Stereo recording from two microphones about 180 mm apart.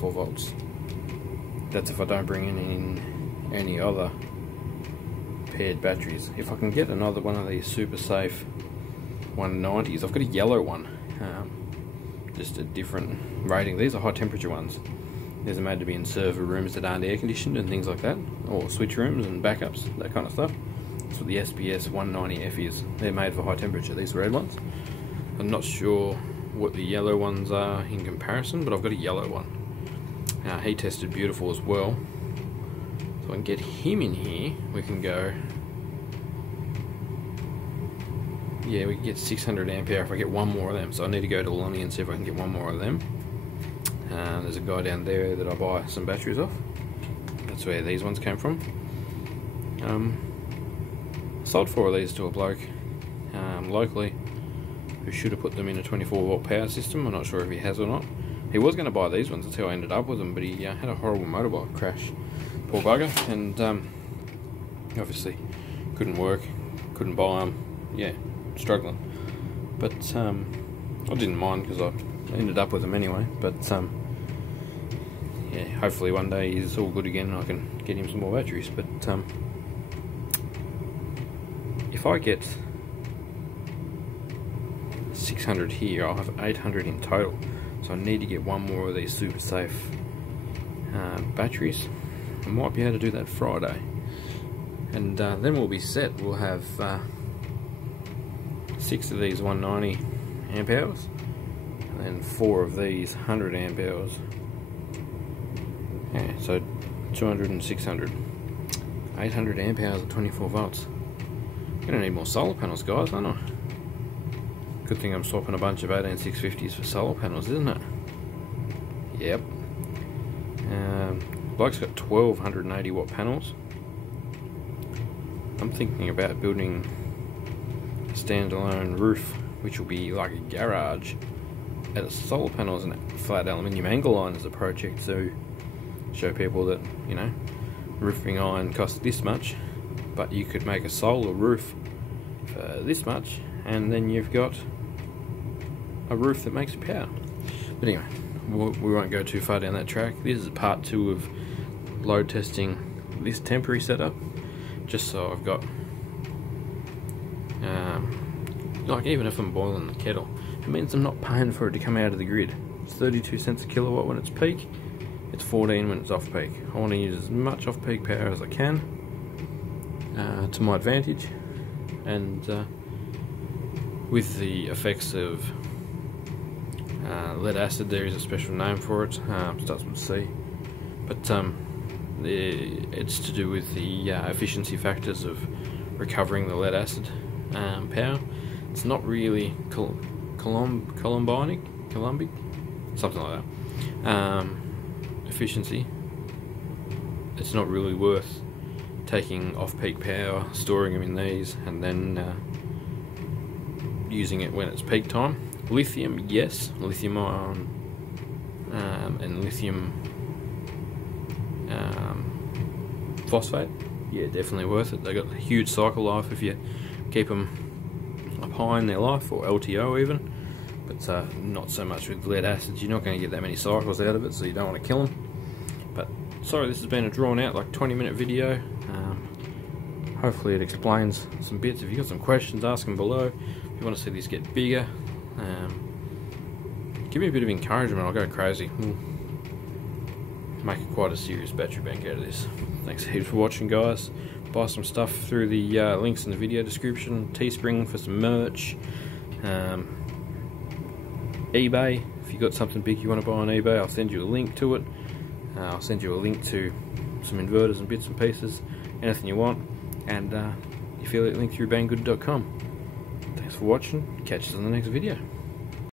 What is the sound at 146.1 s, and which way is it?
Speech, 5° left (ahead or behind).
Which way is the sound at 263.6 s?
10° left (ahead or behind).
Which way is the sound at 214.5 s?
Centre (ahead or behind).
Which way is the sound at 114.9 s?
10° left (ahead or behind).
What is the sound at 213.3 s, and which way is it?
Speech, 15° right (ahead or behind).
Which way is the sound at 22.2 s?
5° left (ahead or behind).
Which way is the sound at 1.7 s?
15° left (ahead or behind).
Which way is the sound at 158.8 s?
Centre (ahead or behind).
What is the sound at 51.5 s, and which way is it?
Speech, 5° left (ahead or behind).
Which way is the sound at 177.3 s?
Centre (ahead or behind).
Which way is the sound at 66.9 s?
Centre (ahead or behind).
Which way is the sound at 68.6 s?
Centre (ahead or behind).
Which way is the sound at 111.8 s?
5° left (ahead or behind).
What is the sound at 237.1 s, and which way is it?
Speech, centre (ahead or behind).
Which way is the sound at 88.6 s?
5° left (ahead or behind).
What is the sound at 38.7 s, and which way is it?
Speech, 5° right (ahead or behind).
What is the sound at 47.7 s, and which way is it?
Speech, centre (ahead or behind).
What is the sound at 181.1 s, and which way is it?
Speech, centre (ahead or behind).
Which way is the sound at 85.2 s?
5° left (ahead or behind).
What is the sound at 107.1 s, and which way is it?
Speech, 5° left (ahead or behind).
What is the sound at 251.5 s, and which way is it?
Speech, 10° left (ahead or behind).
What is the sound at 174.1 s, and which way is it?
Speech, centre (ahead or behind).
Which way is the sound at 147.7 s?
20° left (ahead or behind).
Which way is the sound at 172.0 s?
10° right (ahead or behind).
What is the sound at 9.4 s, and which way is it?
Speech, 5° left (ahead or behind).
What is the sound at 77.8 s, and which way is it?
Speech, 5° right (ahead or behind).